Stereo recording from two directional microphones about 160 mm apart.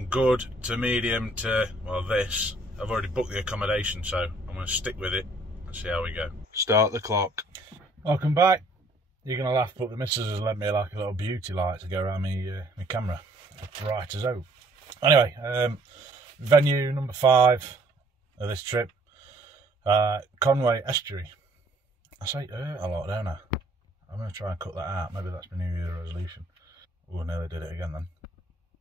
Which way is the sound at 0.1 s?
5° right (ahead or behind).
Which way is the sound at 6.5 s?
20° right (ahead or behind).